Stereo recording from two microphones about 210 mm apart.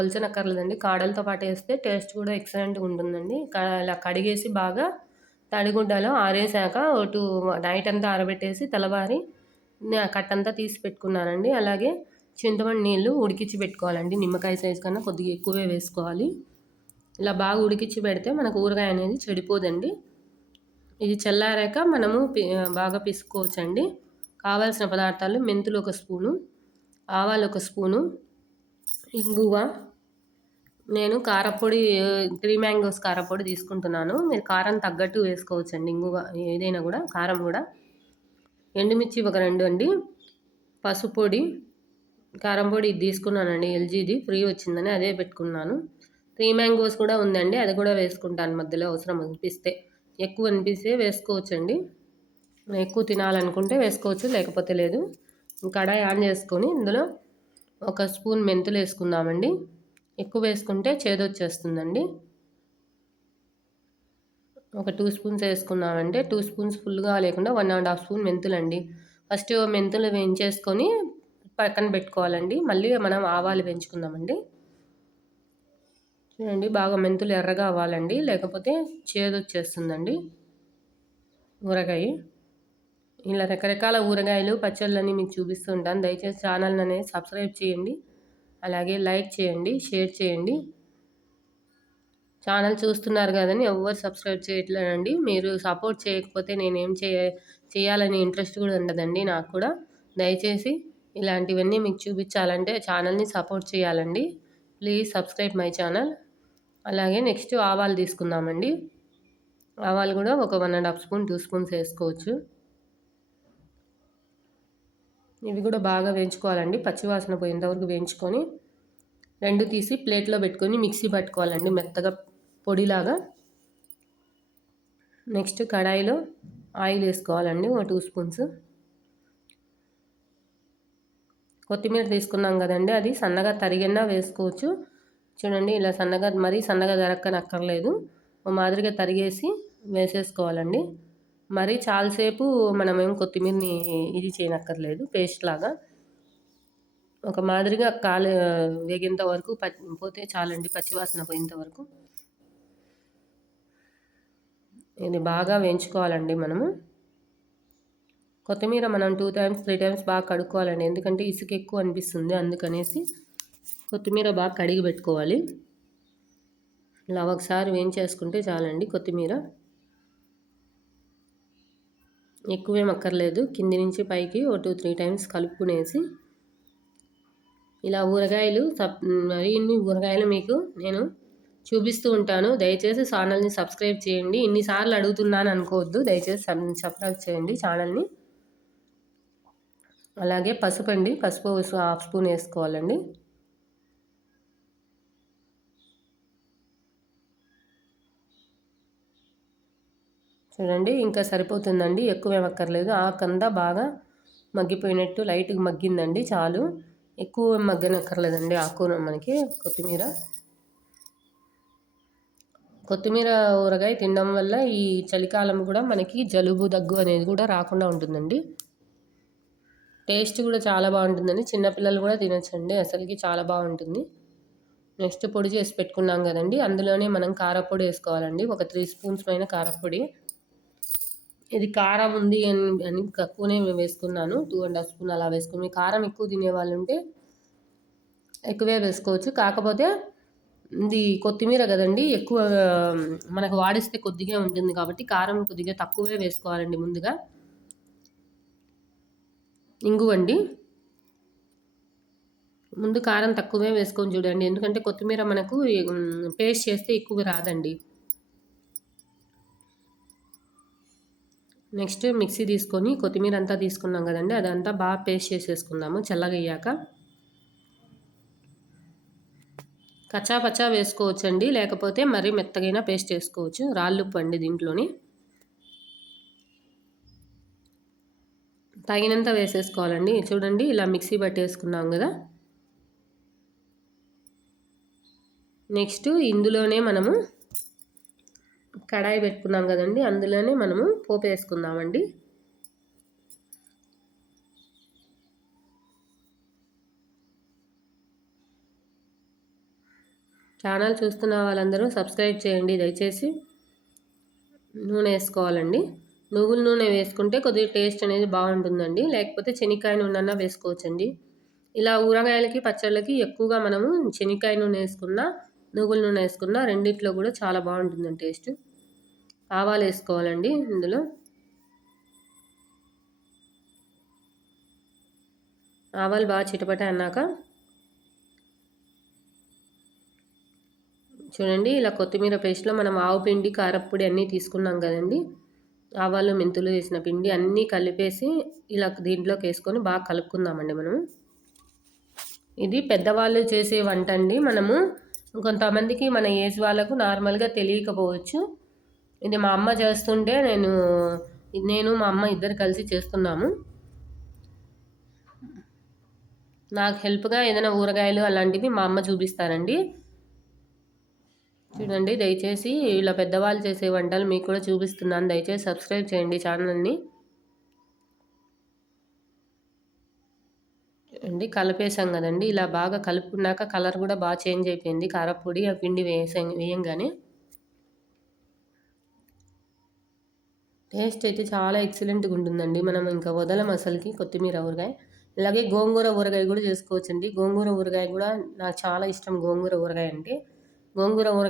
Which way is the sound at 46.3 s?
5° left (ahead or behind).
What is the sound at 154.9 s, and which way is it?
Speech, 10° right (ahead or behind).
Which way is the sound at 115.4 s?
10° right (ahead or behind).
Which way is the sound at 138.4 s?
10° right (ahead or behind).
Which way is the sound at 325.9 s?
Centre (ahead or behind).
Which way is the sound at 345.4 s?
5° right (ahead or behind).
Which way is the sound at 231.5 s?
20° right (ahead or behind).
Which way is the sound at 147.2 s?
10° right (ahead or behind).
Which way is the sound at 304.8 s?
Centre (ahead or behind).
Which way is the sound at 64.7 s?
5° right (ahead or behind).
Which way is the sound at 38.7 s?
5° left (ahead or behind).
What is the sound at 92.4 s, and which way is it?
Speech, 5° right (ahead or behind).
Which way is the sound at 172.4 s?
5° right (ahead or behind).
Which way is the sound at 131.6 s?
10° right (ahead or behind).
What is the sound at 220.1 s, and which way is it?
Speech, 25° right (ahead or behind).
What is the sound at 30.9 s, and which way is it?
A woman's voice, centre (ahead or behind).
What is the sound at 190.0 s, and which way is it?
A woman's voice, 10° right (ahead or behind).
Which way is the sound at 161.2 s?
10° right (ahead or behind).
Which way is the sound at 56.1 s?
10° right (ahead or behind).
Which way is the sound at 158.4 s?
10° right (ahead or behind).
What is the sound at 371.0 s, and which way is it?
Speech, centre (ahead or behind).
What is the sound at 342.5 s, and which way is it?
A woman's voice, 5° right (ahead or behind).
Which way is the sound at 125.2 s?
10° right (ahead or behind).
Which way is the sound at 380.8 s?
20° right (ahead or behind).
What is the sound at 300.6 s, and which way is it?
A woman's voice, 5° right (ahead or behind).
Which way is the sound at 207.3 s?
10° right (ahead or behind).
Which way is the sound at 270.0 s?
5° right (ahead or behind).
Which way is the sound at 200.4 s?
15° right (ahead or behind).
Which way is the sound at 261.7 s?
Centre (ahead or behind).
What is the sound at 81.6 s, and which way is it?
Speech, 5° right (ahead or behind).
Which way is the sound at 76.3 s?
5° right (ahead or behind).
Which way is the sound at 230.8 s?
45° right (ahead or behind).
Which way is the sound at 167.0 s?
5° right (ahead or behind).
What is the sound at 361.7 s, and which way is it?
A woman's voice, centre (ahead or behind).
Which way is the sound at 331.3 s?
Centre (ahead or behind).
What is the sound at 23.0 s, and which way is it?
Speech, 5° right (ahead or behind).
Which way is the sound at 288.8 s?
10° right (ahead or behind).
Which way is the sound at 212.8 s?
20° right (ahead or behind).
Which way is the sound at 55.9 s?
20° right (ahead or behind).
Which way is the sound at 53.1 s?
5° right (ahead or behind).